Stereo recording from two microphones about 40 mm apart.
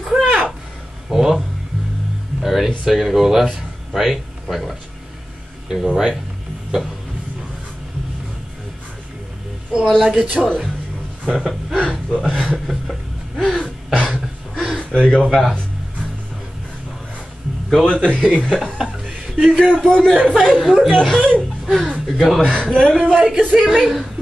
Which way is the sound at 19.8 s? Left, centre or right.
Centre.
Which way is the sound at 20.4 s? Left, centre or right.
Centre.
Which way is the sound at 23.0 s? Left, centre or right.
Right.